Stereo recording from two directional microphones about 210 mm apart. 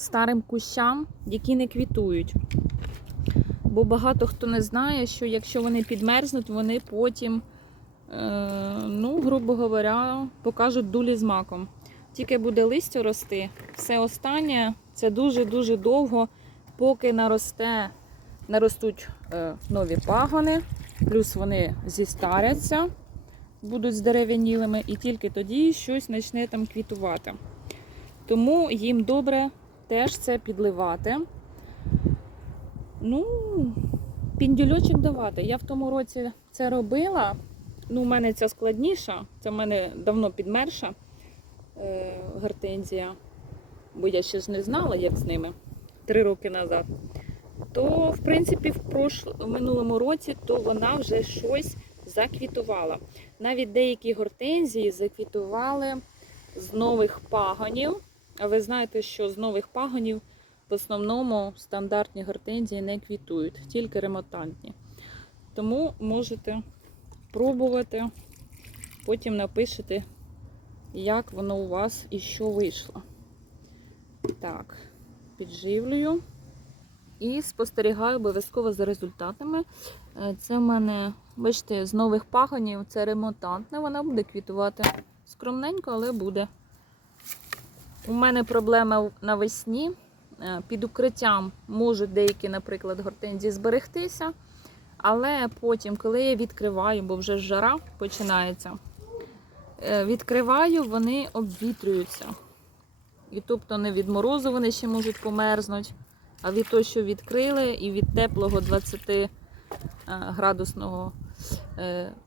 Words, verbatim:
старим кущам, які не квітують. Бо багато хто не знає, що якщо вони підмерзнуть, вони потім, е, ну, грубо говоря, покажуть дулі з маком. Тільки буде листя рости, все останнє, це дуже-дуже довго, поки наросте, наростуть е, нові пагони, плюс вони зістаряться, будуть здерев'янілими, і тільки тоді щось почне там квітувати. Тому їм добре теж це підливати. Ну, піндюльочок давати. Я в тому році це робила. Ну, у мене ця складніша, це в мене давно підмерша е, гортензія, бо я ще ж не знала, як з ними, три роки назад. То, в принципі, в, прош... в минулому році, то вона вже щось заквітувала. Навіть деякі гортензії заквітували з нових пагонів. А ви знаєте, що з нових пагонів в основному стандартні гортензії не квітують, тільки ремонтантні. Тому можете пробувати, потім напишете, як воно у вас і що вийшло. Так, підживлюю і спостерігаю обов'язково за результатами. Це в мене, бачите, з нових пагонів, це ремонтантне, вона буде квітувати скромненько, але буде. У мене проблема навесні. Під укриттям можуть деякі, наприклад, гортензії зберегтися, але потім, коли я відкриваю, бо вже жара починається, відкриваю, вони обвітрюються. І тобто не від морозу вони ще можуть померзнути, а від того, що відкрили, і від теплого двадцятиградусного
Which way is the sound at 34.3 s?
30° right (ahead or behind).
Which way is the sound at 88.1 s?
25° right (ahead or behind).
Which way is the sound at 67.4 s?
30° right (ahead or behind).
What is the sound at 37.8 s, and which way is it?
Speech, 30° right (ahead or behind).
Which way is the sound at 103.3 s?
20° right (ahead or behind).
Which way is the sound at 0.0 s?
15° right (ahead or behind).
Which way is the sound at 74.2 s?
25° right (ahead or behind).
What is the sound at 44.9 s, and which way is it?
Speech, 25° right (ahead or behind).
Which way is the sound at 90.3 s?
20° right (ahead or behind).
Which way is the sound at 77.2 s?
15° right (ahead or behind).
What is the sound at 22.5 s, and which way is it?
Speech, 20° right (ahead or behind).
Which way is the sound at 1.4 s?
30° right (ahead or behind).